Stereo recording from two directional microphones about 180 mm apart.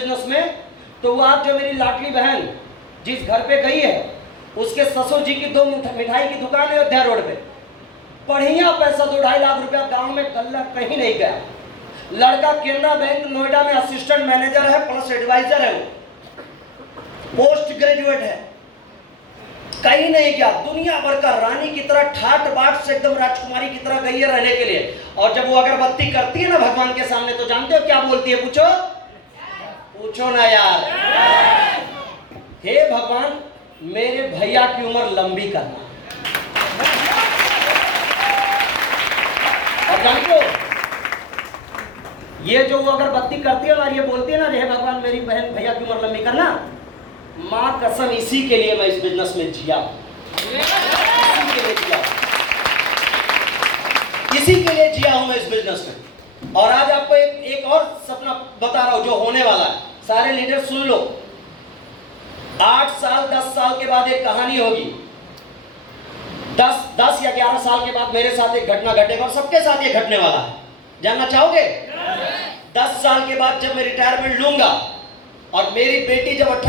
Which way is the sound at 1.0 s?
55° left (ahead or behind).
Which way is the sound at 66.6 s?
45° left (ahead or behind).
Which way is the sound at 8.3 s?
55° left (ahead or behind).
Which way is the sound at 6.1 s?
55° left (ahead or behind).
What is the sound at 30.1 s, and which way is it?
Speech, 60° left (ahead or behind).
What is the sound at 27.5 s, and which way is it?
Speech, 60° left (ahead or behind).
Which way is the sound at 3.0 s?
55° left (ahead or behind).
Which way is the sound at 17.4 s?
55° left (ahead or behind).